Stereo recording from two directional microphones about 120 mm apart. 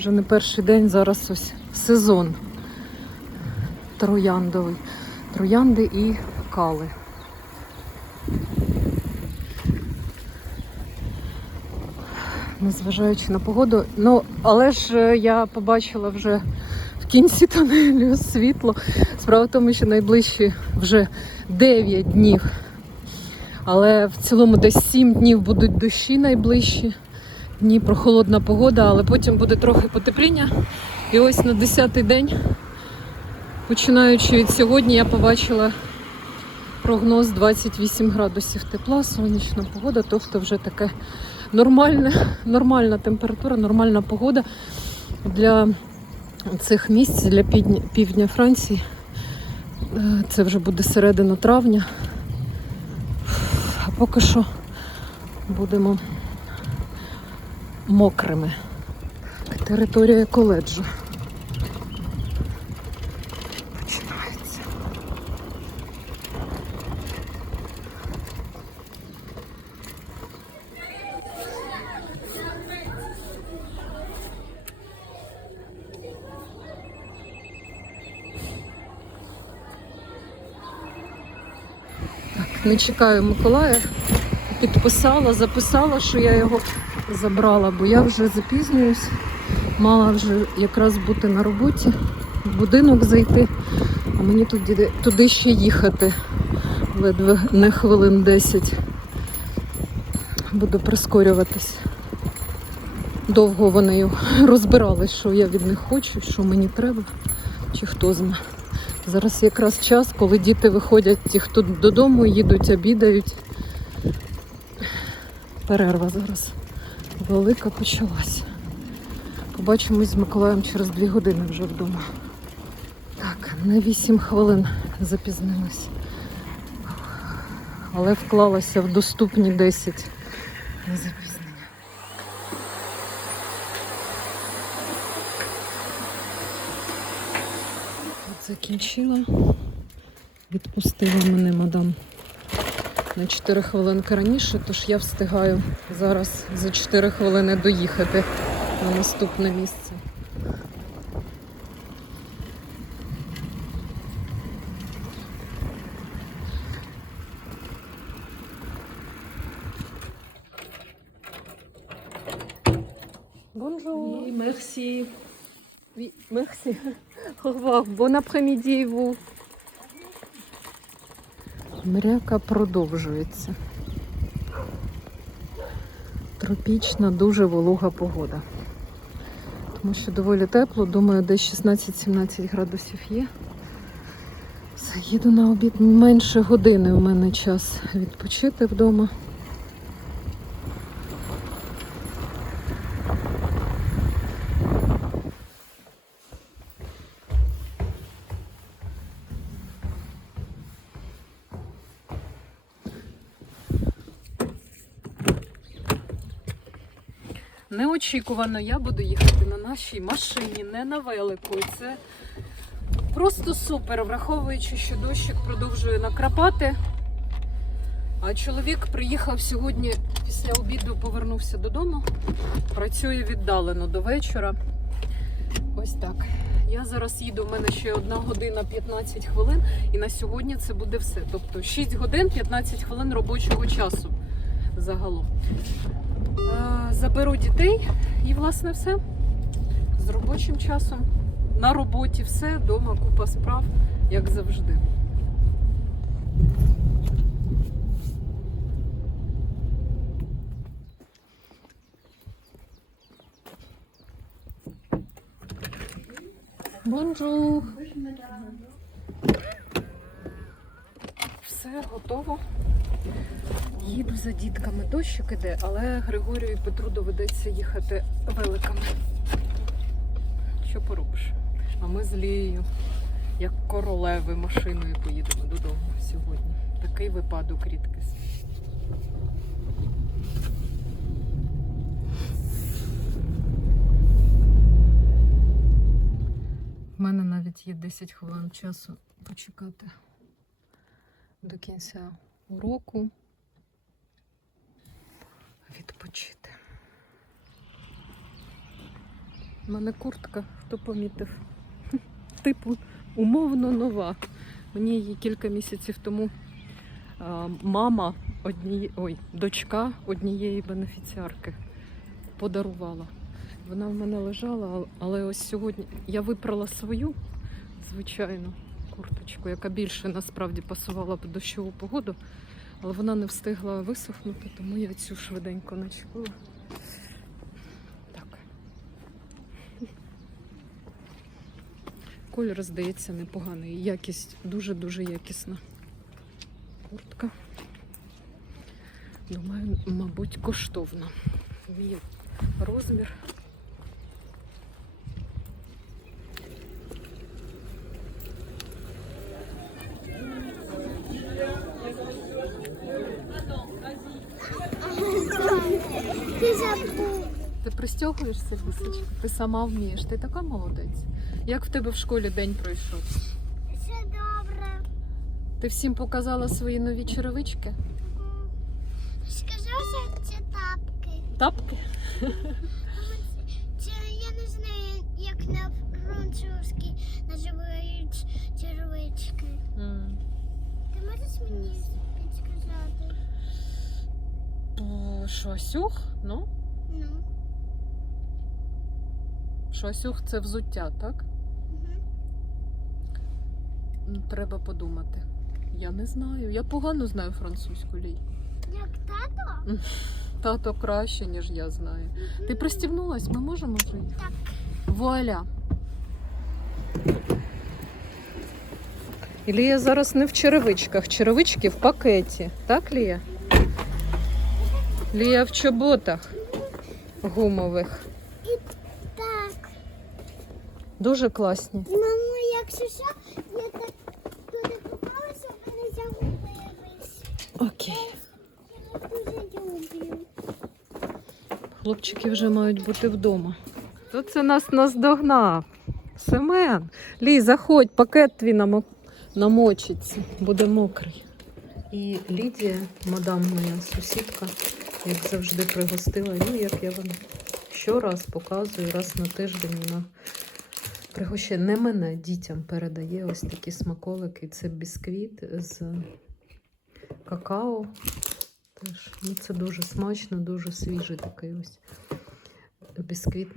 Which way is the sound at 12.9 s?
40° right (ahead or behind).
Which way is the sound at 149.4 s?
50° right (ahead or behind).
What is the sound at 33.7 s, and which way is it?
Speech, 50° right (ahead or behind).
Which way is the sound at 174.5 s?
Centre (ahead or behind).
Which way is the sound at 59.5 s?
30° right (ahead or behind).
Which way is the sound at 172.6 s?
25° right (ahead or behind).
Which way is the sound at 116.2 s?
45° right (ahead or behind).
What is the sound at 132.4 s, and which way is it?
Vehicle, 15° right (ahead or behind).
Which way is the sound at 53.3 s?
60° right (ahead or behind).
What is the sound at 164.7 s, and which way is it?
Speech, 45° right (ahead or behind).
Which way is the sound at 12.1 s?
45° right (ahead or behind).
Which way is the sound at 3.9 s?
40° right (ahead or behind).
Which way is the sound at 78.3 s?
15° right (ahead or behind).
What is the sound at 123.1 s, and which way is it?
Speech, 35° right (ahead or behind).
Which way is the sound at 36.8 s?
50° right (ahead or behind).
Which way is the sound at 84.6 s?
55° right (ahead or behind).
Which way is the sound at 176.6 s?
35° right (ahead or behind).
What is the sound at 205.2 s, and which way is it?
Door, 15° right (ahead or behind).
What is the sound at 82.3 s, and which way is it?
Speech, 40° right (ahead or behind).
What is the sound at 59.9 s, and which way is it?
Speech, 45° right (ahead or behind).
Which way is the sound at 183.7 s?
20° right (ahead or behind).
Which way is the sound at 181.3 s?
45° right (ahead or behind).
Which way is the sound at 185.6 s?
45° right (ahead or behind).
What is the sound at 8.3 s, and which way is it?
Vehicle, centre (ahead or behind).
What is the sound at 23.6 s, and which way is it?
Speech, 35° right (ahead or behind).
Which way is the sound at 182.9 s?
Centre (ahead or behind).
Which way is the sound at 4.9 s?
35° right (ahead or behind).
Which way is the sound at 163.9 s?
30° right (ahead or behind).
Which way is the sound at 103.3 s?
45° right (ahead or behind).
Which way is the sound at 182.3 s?
20° right (ahead or behind).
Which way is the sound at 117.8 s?
50° right (ahead or behind).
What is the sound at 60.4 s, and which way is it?
Speech, 30° right (ahead or behind).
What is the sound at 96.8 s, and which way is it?
Speech, 35° right (ahead or behind).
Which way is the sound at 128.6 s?
40° right (ahead or behind).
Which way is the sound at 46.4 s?
45° right (ahead or behind).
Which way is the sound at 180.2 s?
25° right (ahead or behind).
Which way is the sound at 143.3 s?
45° right (ahead or behind).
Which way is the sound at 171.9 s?
35° right (ahead or behind).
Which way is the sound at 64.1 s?
25° right (ahead or behind).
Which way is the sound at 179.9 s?
40° right (ahead or behind).